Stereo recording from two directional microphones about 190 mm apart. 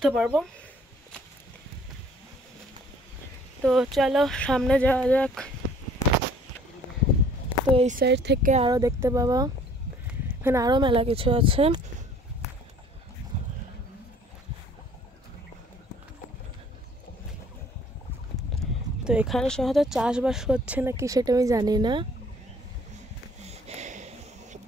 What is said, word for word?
করতে পারবো। তো চলো সামনে যাওয়া যাক। তো এই সাইড থেকে আরও দেখতে পাবো, এখানে আরও মেলা কিছু আছে। তো এখানে সহজে চাষবাস করছে নাকি সেটা আমি জানি না।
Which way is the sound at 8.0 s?
65° right (ahead or behind).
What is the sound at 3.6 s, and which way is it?
Speech, centre (ahead or behind).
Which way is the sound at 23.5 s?
35° right (ahead or behind).